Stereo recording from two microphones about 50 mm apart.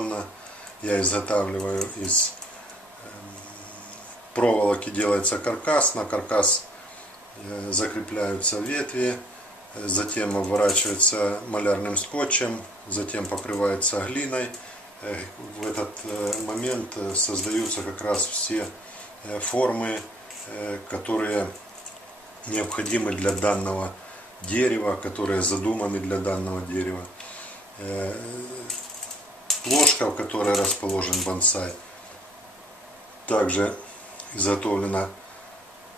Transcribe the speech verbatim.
Я изготавливаю из проволоки, делается каркас, на каркас закрепляются ветви, затем обворачивается малярным скотчем, затем покрывается глиной. В этот момент создаются как раз все формы, которые необходимы для данного дерева, которые задуманы для данного дерева. Плошка, в которой расположен бонсай, также изготовлена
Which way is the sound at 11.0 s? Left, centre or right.
Left.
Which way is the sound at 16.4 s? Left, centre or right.
Left.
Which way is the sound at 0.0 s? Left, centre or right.
Left.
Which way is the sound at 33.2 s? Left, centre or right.
Left.